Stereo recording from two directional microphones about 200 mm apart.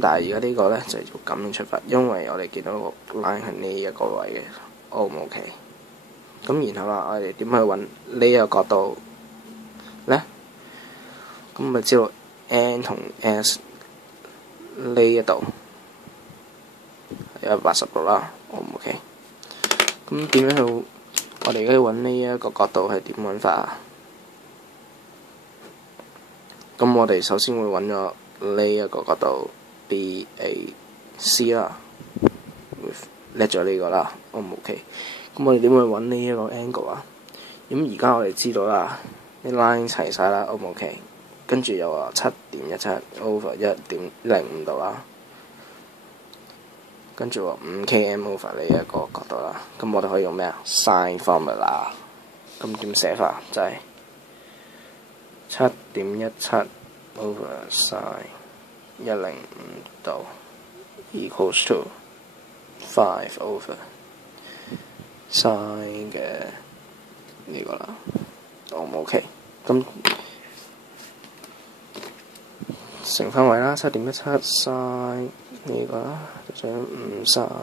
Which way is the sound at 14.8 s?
20° right (ahead or behind).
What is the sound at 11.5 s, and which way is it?
Speech, 15° right (ahead or behind).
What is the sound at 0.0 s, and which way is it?
Speech, 20° right (ahead or behind).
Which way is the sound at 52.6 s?
10° right (ahead or behind).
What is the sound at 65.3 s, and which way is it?
Speech, 15° right (ahead or behind).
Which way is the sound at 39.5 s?
15° right (ahead or behind).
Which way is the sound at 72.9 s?
15° right (ahead or behind).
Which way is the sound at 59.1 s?
10° right (ahead or behind).